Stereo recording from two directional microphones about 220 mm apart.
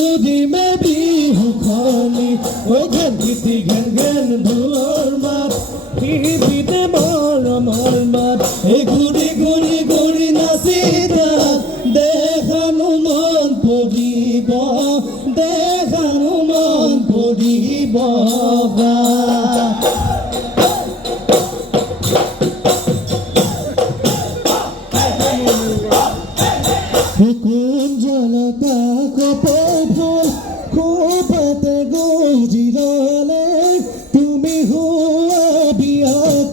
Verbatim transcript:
যদি মেবি হুখানি ওই ঘেন গীতি ঘেন ঘেন ঢোলৰ মাত পিপিতে মৰমৰ মাত এই ঘূৰি ঘূৰি ঘূৰি নাচি তাত দেখানো মন পৰিব দেখানো মন পৰিব কোন জলতা কপল ফুল খোপাতে গজিললে তুমি হোৱা বিয়া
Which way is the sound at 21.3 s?
25° right (ahead or behind).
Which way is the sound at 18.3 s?
25° right (ahead or behind).